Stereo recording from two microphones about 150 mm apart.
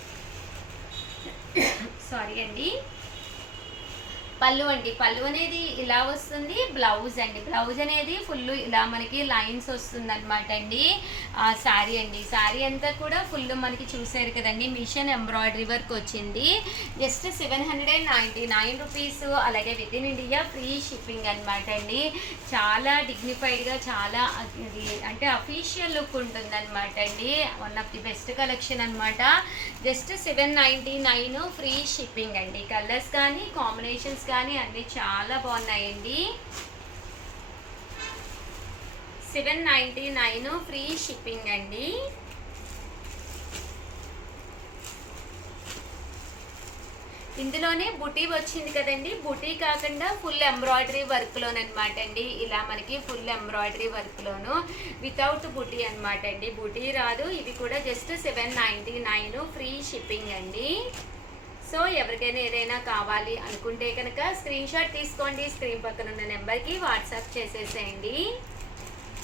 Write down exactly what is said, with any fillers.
Sorry అండి, పళ్ళు అండి. పళ్ళు అనేది ఇలా వస్తుంది. బ్లౌజ్ అండి, బ్లౌజ్ అనేది ఫుల్ ఇలా మనకి లైన్స్ వస్తుంది అనమాట అండి. శారీ అండి, శారీ అంతా కూడా ఫుల్ మనకి చూసారు కదండి, మిషన్ ఎంబ్రాయిడరీ వర్క్ వచ్చింది. Just seven hundred and ninety nine rupees. అలాగే with in India free shipping అనమాట అండి. చాలా డిగ్నిఫైడ్గా, చాలా అంటే అఫీషియల్ లుక్ ఉంటుంది అనమాట అండి. One of the best collection అనమాట. Just seven ninety nine free shipping అండి. కలర్స్ కానీ కాంబినేషన్స్ కానీ అన్నీ చాలా బాగున్నాయండి. Seven ninety nine free shipping అండి. ఇందులోనే బుటీ వచ్చింది కదండి, బుటీ కాకుండా ఫుల్ ఎంబ్రాయిడరీ వర్క్లోనమాట అండి. ఇలా మనకి ఫుల్ ఎంబ్రాయిడరీ వర్క్లోను వితౌట్ బుటీ అనమాట అండి. బుటీ రాదు. ఇవి కూడా just seven ninety nine free shipping అండి. సో ఎవరికైనా ఏదైనా కావాలి అనుకుంటే కనుక స్క్రీన్ షాట్ తీసుకోండి, స్క్రీన్ పక్కన ఉన్న నెంబర్కి వాట్సాప్ చేసేసేయండి.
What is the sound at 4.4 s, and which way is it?
A woman's voice, 15° left (ahead or behind).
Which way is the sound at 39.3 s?
5° left (ahead or behind).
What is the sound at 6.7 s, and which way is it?
A woman's voice, 15° left (ahead or behind).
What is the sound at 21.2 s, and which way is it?
A woman's voice, 10° left (ahead or behind).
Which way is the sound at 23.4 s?
15° left (ahead or behind).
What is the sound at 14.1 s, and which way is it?
A woman's voice, 35° left (ahead or behind).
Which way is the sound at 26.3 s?
15° left (ahead or behind).